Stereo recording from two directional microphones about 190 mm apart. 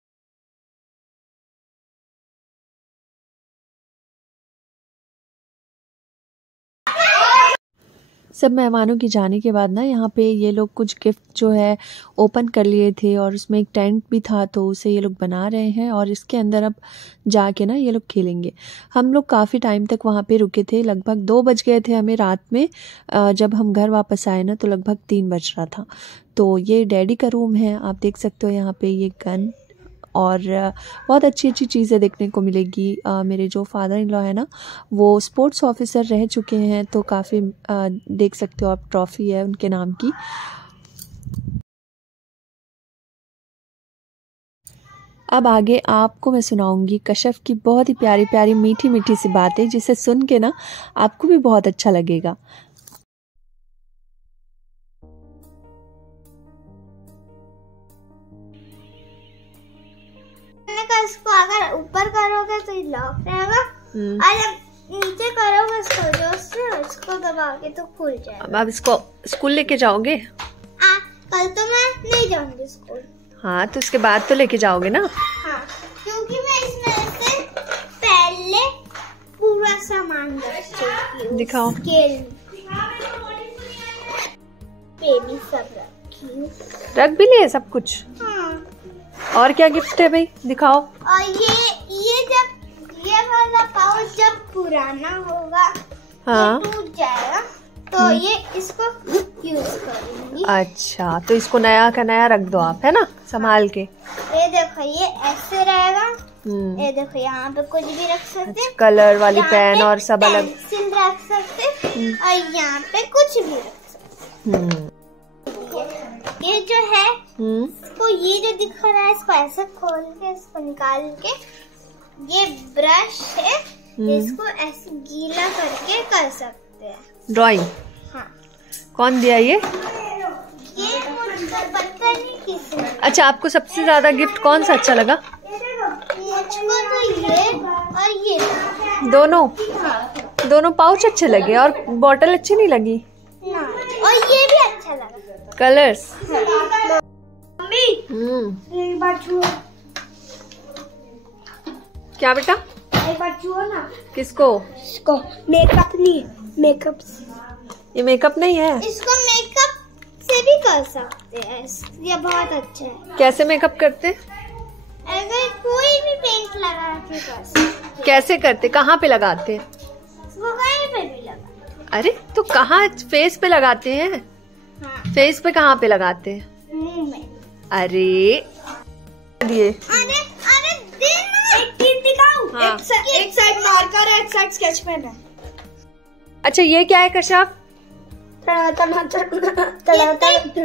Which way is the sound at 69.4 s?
Centre (ahead or behind).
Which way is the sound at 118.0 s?
60° left (ahead or behind).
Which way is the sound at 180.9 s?
35° left (ahead or behind).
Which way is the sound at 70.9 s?
15° left (ahead or behind).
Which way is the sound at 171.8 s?
5° right (ahead or behind).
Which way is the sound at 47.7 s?
35° right (ahead or behind).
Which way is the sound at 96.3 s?
5° left (ahead or behind).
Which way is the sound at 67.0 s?
15° left (ahead or behind).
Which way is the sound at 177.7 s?
5° right (ahead or behind).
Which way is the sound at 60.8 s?
15° left (ahead or behind).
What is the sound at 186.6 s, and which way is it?
Speech, 20° left (ahead or behind).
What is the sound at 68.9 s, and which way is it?
Speech, 20° right (ahead or behind).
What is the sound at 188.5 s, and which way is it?
Speech, 20° left (ahead or behind).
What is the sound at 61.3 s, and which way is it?
A child's voice, 20° left (ahead or behind).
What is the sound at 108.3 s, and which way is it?
Speech, 10° left (ahead or behind).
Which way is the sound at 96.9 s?
Centre (ahead or behind).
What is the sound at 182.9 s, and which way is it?
A child's voice, 35° left (ahead or behind).